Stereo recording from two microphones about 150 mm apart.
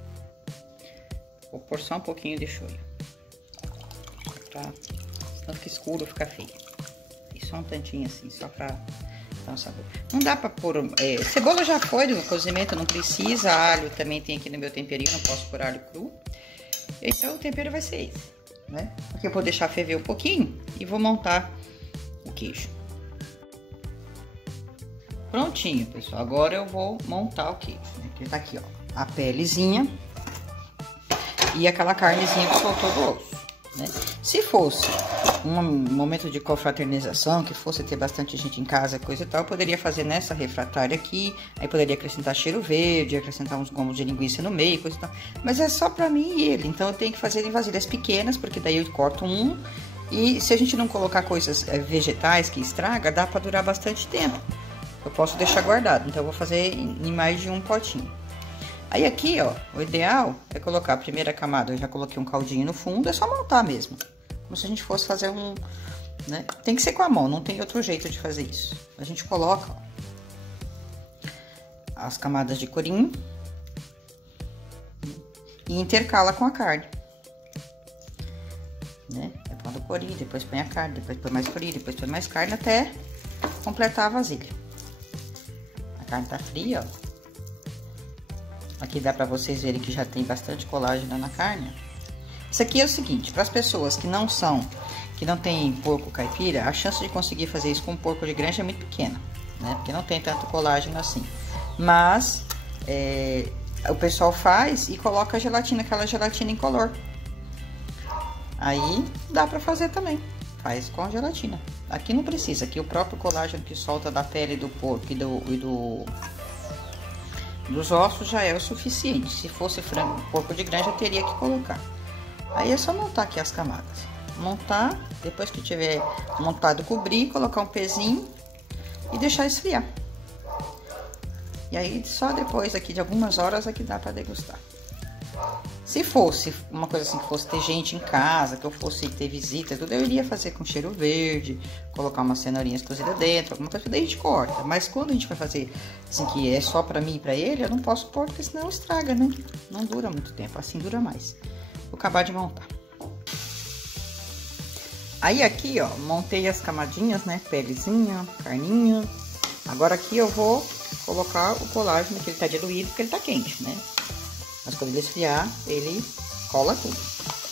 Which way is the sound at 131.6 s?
10° right (ahead or behind).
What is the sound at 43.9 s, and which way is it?
Speech, 15° right (ahead or behind).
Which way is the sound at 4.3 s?
Centre (ahead or behind).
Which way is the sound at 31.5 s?
15° right (ahead or behind).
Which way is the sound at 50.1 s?
20° right (ahead or behind).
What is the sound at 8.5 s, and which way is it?
Music, centre (ahead or behind).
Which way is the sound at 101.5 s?
5° right (ahead or behind).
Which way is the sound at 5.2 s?
Centre (ahead or behind).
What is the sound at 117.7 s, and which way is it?
Speech, 10° right (ahead or behind).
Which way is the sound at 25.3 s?
5° right (ahead or behind).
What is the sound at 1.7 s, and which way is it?
Speech, 5° right (ahead or behind).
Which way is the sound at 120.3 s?
10° right (ahead or behind).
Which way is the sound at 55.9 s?
Centre (ahead or behind).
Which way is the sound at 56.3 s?
20° right (ahead or behind).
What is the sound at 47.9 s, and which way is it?
Speech, 10° right (ahead or behind).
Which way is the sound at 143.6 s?
5° right (ahead or behind).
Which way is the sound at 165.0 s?
15° right (ahead or behind).